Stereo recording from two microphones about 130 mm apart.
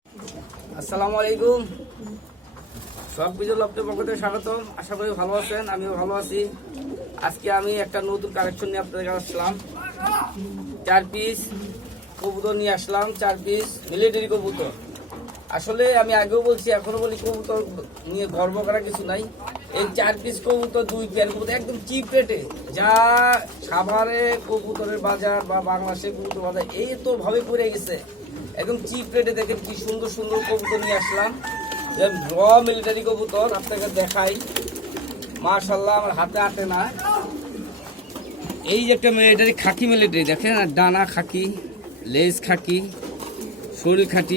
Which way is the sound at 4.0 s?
15° left (ahead or behind).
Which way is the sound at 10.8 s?
10° left (ahead or behind).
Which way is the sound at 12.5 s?
30° left (ahead or behind).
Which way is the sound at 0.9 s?
20° left (ahead or behind).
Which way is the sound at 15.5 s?
30° left (ahead or behind).